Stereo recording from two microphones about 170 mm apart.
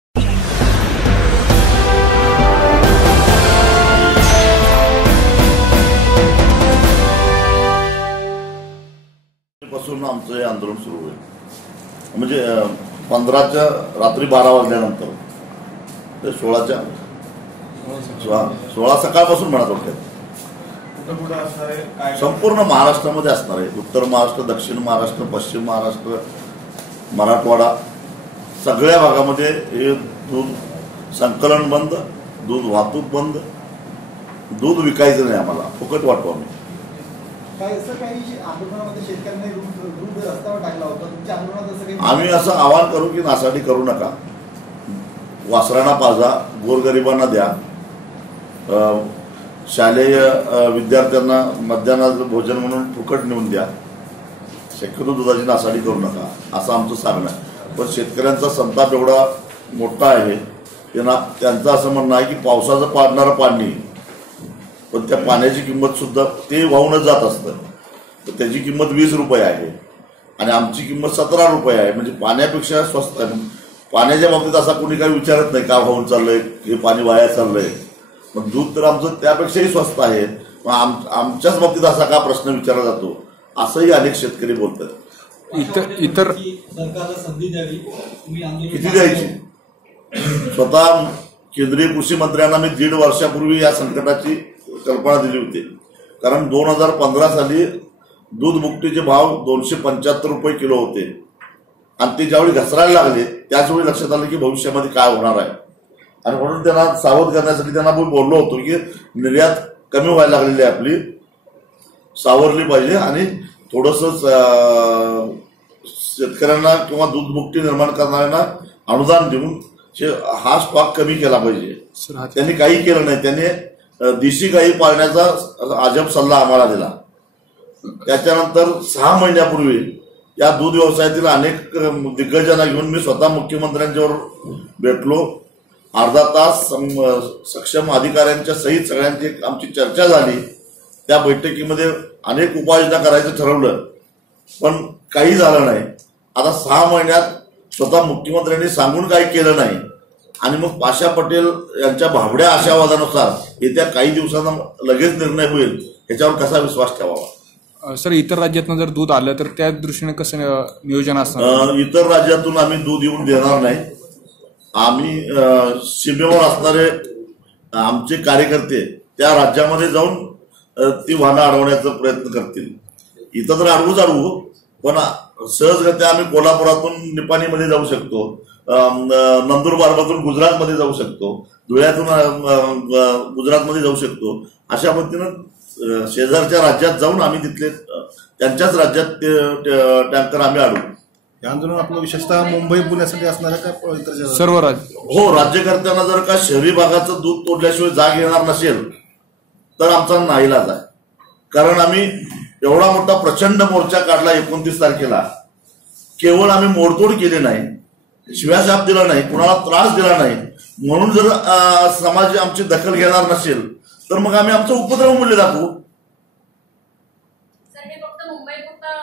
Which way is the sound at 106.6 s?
25° right (ahead or behind).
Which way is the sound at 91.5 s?
15° right (ahead or behind).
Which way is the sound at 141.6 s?
20° right (ahead or behind).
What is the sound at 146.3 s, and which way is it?
A man's voice, 20° right (ahead or behind).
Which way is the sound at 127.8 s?
15° right (ahead or behind).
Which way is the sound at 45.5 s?
20° right (ahead or behind).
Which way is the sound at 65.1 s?
20° right (ahead or behind).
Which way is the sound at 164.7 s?
20° right (ahead or behind).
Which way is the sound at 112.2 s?
20° right (ahead or behind).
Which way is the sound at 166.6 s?
20° right (ahead or behind).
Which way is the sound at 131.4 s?
20° right (ahead or behind).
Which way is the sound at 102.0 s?
20° right (ahead or behind).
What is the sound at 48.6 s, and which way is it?
Speech, 20° right (ahead or behind).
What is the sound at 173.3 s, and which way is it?
Speech, 20° right (ahead or behind).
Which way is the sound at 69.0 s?
20° right (ahead or behind).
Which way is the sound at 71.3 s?
20° right (ahead or behind).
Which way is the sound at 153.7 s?
15° right (ahead or behind).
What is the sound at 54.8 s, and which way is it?
Speech, 20° right (ahead or behind).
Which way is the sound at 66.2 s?
20° right (ahead or behind).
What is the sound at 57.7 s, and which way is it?
Speech, 20° right (ahead or behind).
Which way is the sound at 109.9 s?
20° right (ahead or behind).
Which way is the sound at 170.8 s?
20° right (ahead or behind).